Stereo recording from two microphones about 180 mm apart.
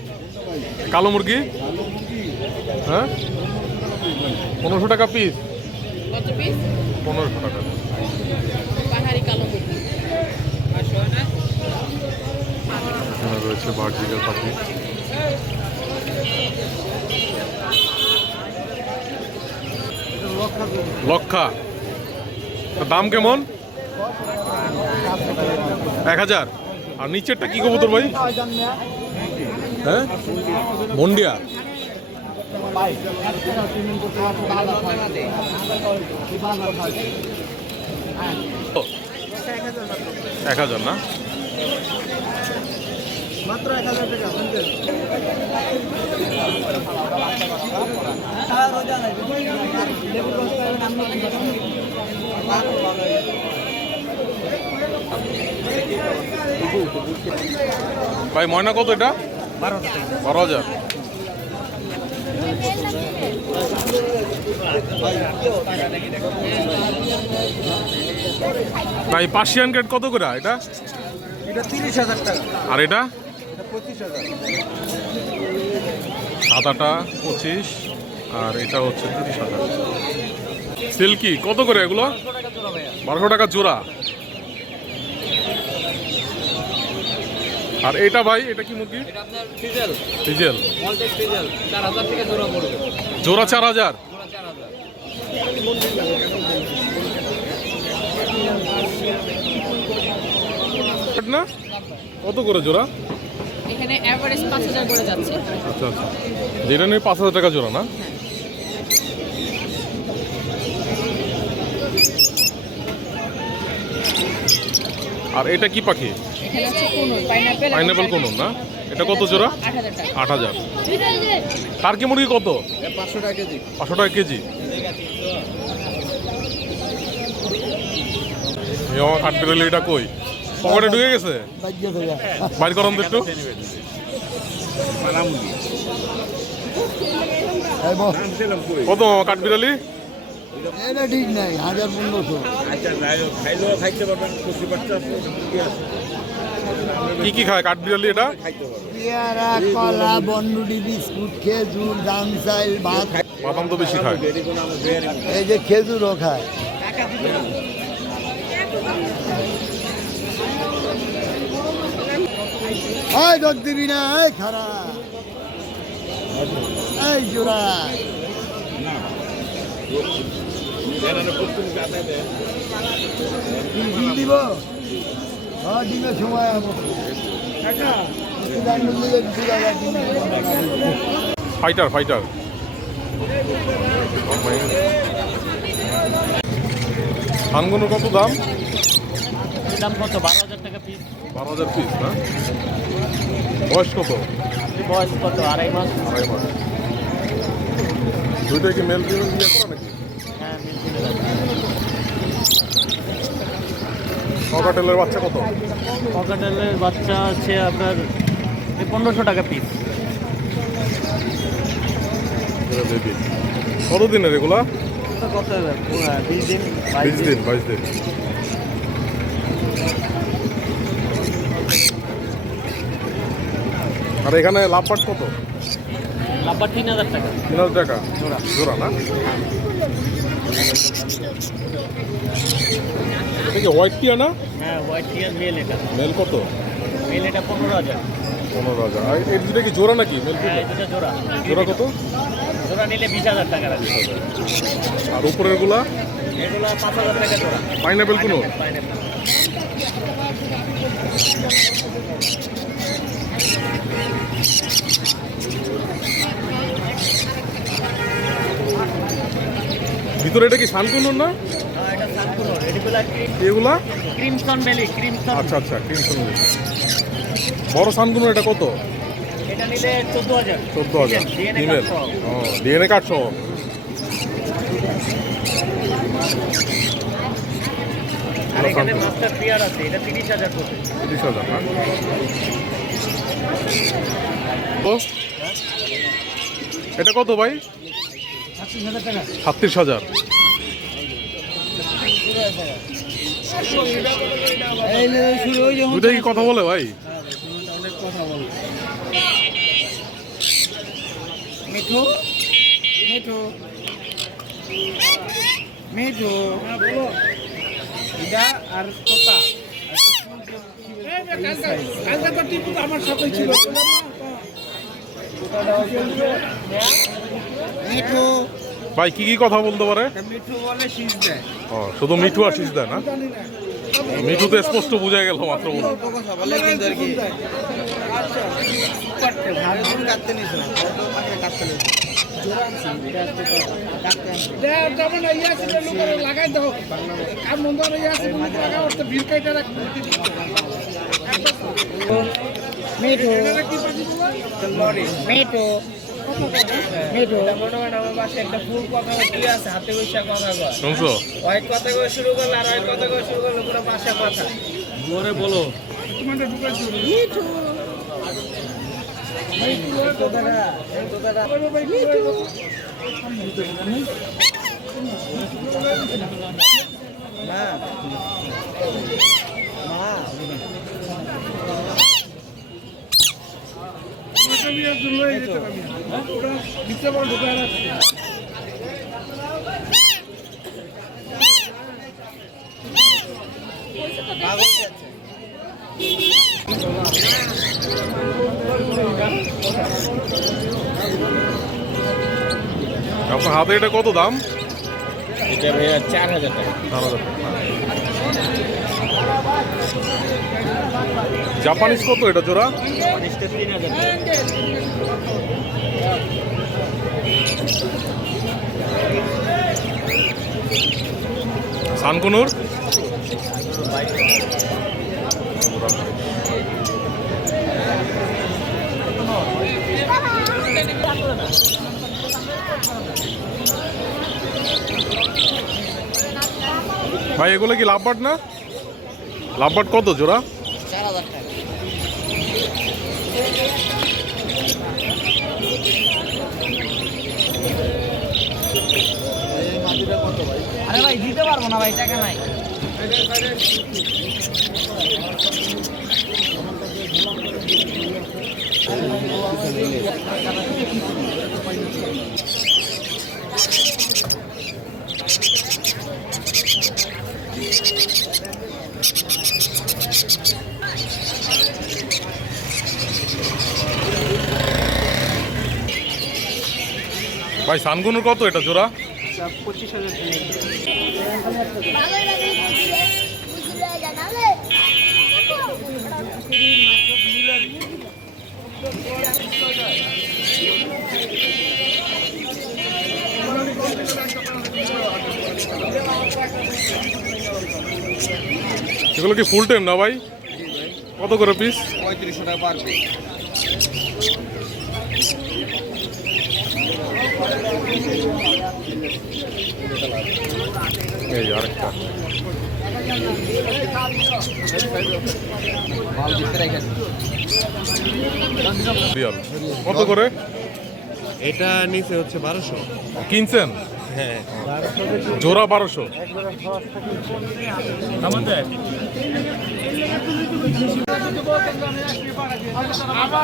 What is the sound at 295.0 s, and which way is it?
Speech, 75° left (ahead or behind).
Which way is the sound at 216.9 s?
15° left (ahead or behind).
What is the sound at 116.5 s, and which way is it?
Speech, 45° left (ahead or behind).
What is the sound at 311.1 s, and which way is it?
Speech, 60° left (ahead or behind).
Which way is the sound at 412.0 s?
Centre (ahead or behind).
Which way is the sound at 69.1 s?
10° left (ahead or behind).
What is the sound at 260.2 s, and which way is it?
Speech, 20° left (ahead or behind).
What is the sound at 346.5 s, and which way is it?
Speech, 65° left (ahead or behind).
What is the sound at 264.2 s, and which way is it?
Speech, 70° left (ahead or behind).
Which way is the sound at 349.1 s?
60° left (ahead or behind).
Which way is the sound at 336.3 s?
65° left (ahead or behind).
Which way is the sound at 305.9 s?
85° left.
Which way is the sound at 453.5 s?
35° right (ahead or behind).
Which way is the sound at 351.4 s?
65° left (ahead or behind).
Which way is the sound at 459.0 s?
40° right (ahead or behind).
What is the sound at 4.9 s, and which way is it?
A man's voice, 10° right (ahead or behind).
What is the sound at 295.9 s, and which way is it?
Speech, 10° right (ahead or behind).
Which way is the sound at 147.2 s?
5° left (ahead or behind).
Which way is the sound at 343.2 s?
50° left (ahead or behind).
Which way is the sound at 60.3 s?
Centre (ahead or behind).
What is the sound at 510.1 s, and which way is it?
Speech, 5° left (ahead or behind).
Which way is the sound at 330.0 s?
80° left.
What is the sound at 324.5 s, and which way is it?
Speech, 15° left (ahead or behind).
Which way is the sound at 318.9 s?
5° left (ahead or behind).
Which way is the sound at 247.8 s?
20° left (ahead or behind).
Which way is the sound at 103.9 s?
30° left (ahead or behind).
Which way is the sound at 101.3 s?
15° right (ahead or behind).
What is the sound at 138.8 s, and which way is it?
Speech, 5° left (ahead or behind).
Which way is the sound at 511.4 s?
45° left (ahead or behind).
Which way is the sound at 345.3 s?
90° left.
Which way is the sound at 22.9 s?
5° left (ahead or behind).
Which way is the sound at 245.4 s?
25° left (ahead or behind).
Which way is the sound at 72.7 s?
5° left (ahead or behind).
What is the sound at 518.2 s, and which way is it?
Speech, 15° right (ahead or behind).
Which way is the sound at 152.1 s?
25° left (ahead or behind).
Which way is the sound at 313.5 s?
45° left (ahead or behind).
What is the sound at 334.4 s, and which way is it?
Speech, 55° left (ahead or behind).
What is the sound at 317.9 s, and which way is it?
Speech, 75° left (ahead or behind).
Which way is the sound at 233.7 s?
35° left (ahead or behind).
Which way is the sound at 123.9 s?
5° left (ahead or behind).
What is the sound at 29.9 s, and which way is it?
A man's voice, 20° right (ahead or behind).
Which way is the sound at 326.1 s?
70° left (ahead or behind).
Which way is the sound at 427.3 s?
15° right (ahead or behind).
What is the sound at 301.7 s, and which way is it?
Speech, 80° left.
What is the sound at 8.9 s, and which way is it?
Vehicle, 55° left (ahead or behind).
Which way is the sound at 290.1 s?
10° right (ahead or behind).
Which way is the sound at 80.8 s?
5° left (ahead or behind).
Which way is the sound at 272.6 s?
15° left (ahead or behind).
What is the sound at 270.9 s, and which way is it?
Speech, 15° left (ahead or behind).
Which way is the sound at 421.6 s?
20° left (ahead or behind).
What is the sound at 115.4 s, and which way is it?
Speech, 10° left (ahead or behind).